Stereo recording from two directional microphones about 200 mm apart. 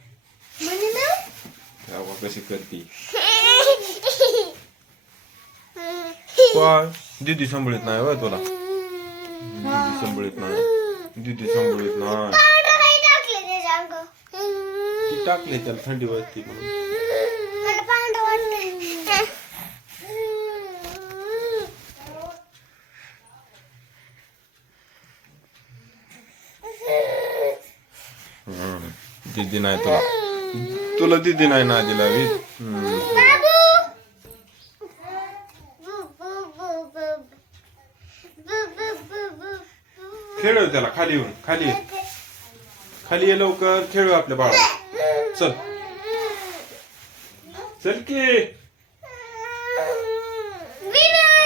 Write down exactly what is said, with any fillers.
तेव्हा कशी करती काय दीदी सांभाळत नाही बा तुला दीदी सांभाळत नाही दीदी सांभाळत नाही ती टाकले त्याला थंडी वाजते म्हणून दीदी नाही तुला तुला दीदी नाही ना दिला खेळू त्याला खाली येऊन खाली ये खाली ये लवकर खेळू आपल्या बाळा चल चल की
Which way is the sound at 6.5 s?
15° right (ahead or behind).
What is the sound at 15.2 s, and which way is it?
Speech, 20° right (ahead or behind).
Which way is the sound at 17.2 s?
Centre (ahead or behind).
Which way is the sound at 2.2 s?
30° right (ahead or behind).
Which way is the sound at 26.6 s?
20° right (ahead or behind).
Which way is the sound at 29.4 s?
25° right (ahead or behind).